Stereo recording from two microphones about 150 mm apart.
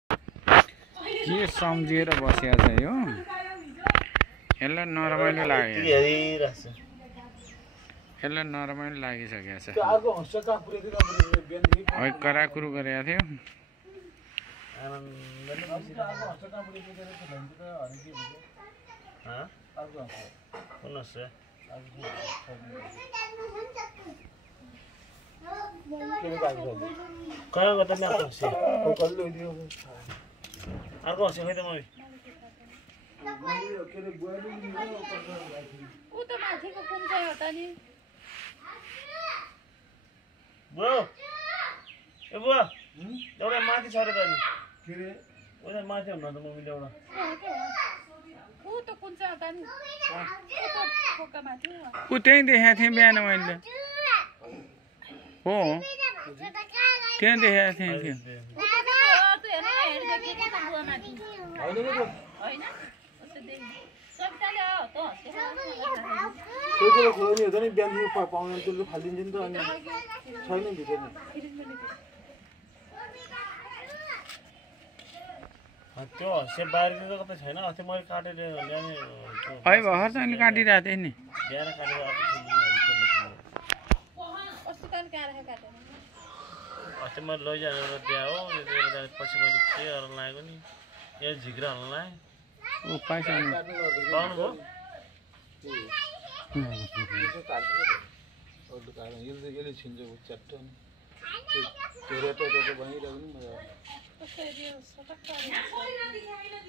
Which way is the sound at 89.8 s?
25° left (ahead or behind).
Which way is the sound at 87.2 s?
25° left (ahead or behind).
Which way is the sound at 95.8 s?
5° right (ahead or behind).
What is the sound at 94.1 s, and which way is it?
A child's voice, 25° right (ahead or behind).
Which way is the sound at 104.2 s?
35° right (ahead or behind).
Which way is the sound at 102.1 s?
20° right (ahead or behind).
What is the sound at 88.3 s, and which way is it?
A child's voice, 10° right (ahead or behind).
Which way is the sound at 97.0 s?
20° right (ahead or behind).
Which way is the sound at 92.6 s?
15° right (ahead or behind).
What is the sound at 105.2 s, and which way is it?
Speech, 45° right (ahead or behind).